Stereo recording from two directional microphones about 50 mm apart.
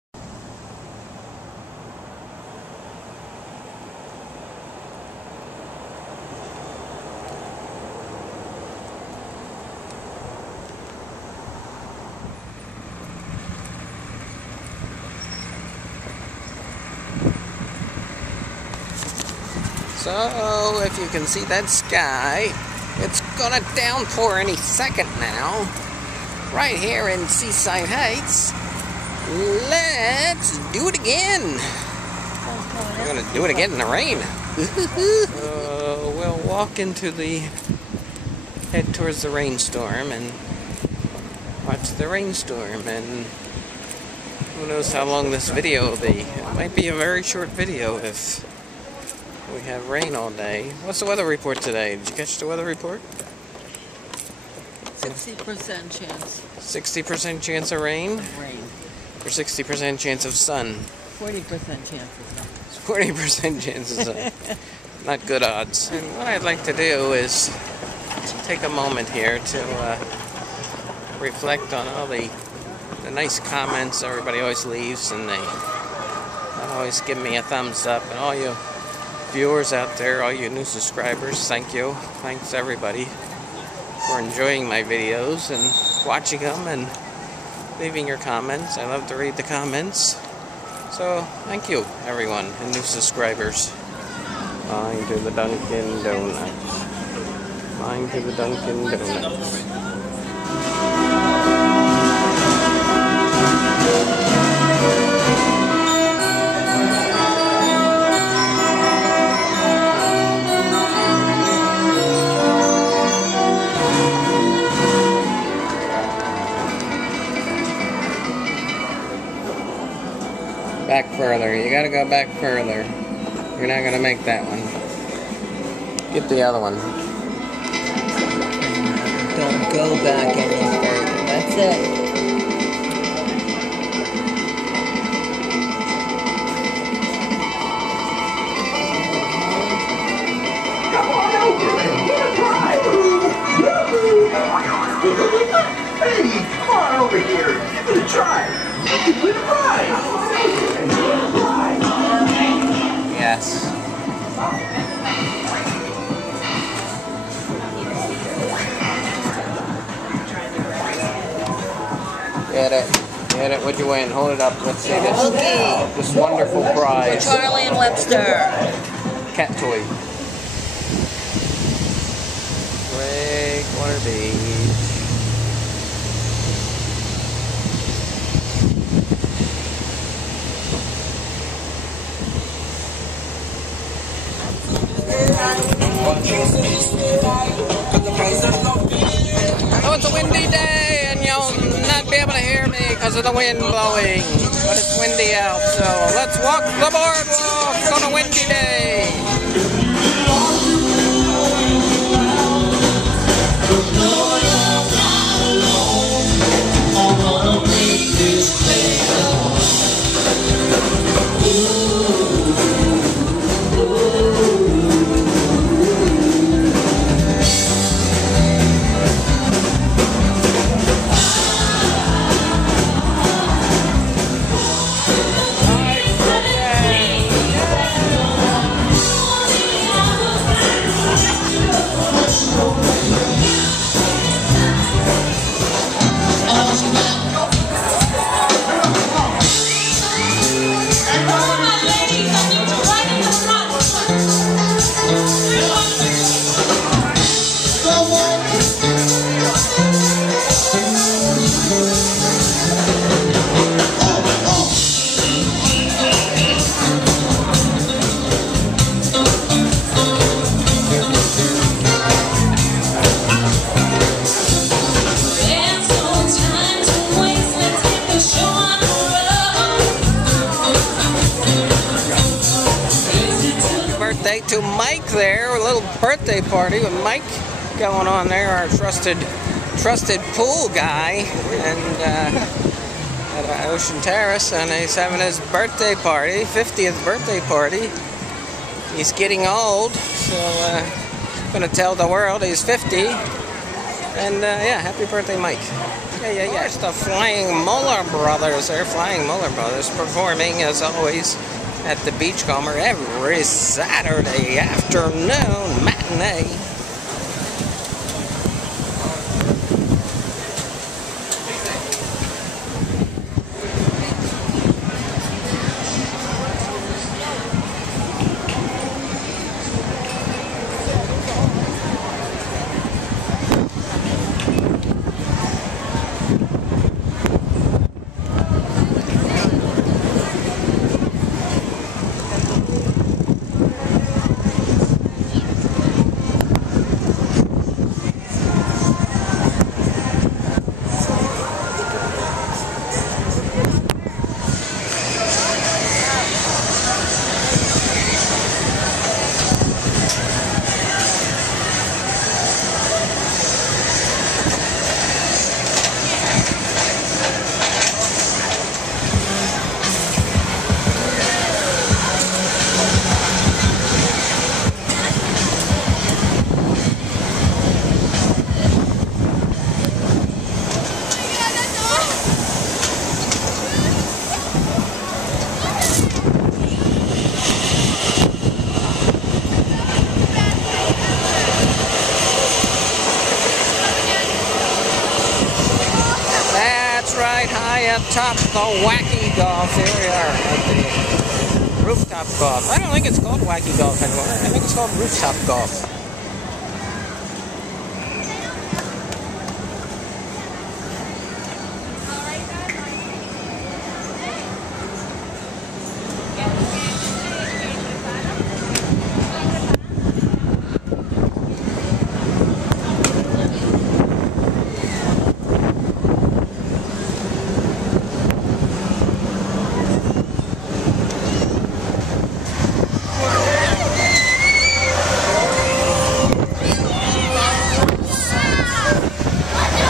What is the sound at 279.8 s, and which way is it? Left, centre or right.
Speech, centre.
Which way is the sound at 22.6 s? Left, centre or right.
Centre.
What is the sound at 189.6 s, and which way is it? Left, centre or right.
Music, left.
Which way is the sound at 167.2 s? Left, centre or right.
Centre.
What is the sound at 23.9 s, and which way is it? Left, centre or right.
Speech, centre.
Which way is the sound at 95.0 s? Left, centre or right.
Centre.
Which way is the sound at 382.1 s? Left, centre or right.
Centre.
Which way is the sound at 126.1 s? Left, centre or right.
Centre.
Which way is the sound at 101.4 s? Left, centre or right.
Centre.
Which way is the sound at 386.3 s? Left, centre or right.
Centre.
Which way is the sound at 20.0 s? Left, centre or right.
Centre.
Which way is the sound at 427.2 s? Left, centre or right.
Centre.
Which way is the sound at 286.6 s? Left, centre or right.
Centre.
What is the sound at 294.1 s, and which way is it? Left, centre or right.
Speech, centre.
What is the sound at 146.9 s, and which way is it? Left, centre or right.
Speech, centre.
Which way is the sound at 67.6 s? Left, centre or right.
Left.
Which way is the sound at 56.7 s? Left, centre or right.
Centre.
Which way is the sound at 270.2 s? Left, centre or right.
Right.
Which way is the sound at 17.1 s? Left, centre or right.
Left.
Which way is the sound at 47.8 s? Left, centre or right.
Centre.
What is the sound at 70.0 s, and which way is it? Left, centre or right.
Clip-clop, left.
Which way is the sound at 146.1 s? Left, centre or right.
Centre.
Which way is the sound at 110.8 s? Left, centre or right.
Right.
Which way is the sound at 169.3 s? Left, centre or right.
Centre.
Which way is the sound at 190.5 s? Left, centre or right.
Centre.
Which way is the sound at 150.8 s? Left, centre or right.
Left.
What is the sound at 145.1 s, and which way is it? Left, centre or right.
Speech, left.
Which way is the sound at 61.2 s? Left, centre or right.
Left.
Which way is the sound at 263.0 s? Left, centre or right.
Centre.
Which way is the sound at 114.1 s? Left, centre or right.
Centre.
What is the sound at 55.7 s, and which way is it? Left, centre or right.
Speech, left.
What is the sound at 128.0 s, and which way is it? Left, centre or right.
Music, centre.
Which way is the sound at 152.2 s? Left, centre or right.
Left.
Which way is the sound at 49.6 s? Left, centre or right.
Centre.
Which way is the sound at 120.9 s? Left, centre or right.
Centre.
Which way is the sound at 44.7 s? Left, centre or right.
Centre.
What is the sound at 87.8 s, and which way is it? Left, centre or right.
Speech, centre.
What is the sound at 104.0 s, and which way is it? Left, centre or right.
Music, centre.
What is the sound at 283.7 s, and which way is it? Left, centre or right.
Speech, centre.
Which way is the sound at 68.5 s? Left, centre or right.
Centre.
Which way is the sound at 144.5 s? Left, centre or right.
Centre.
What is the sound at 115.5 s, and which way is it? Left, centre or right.
Music, centre.